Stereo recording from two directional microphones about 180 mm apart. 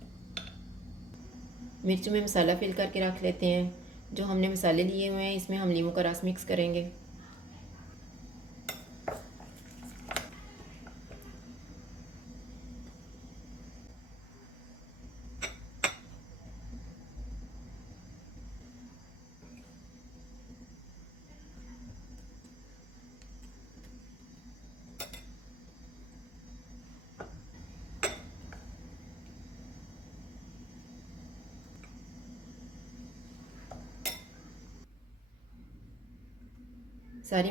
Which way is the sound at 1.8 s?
40° right (ahead or behind).